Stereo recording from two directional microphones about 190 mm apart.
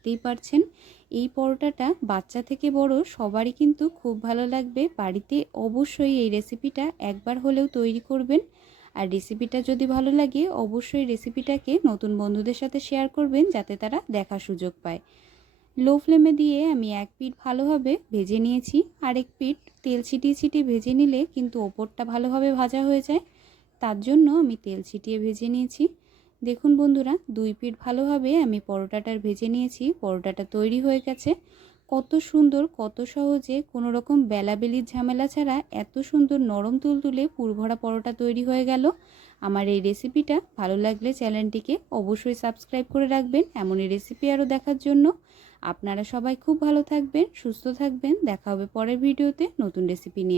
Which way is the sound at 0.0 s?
30° right (ahead or behind).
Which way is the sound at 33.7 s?
30° right (ahead or behind).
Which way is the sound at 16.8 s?
35° right (ahead or behind).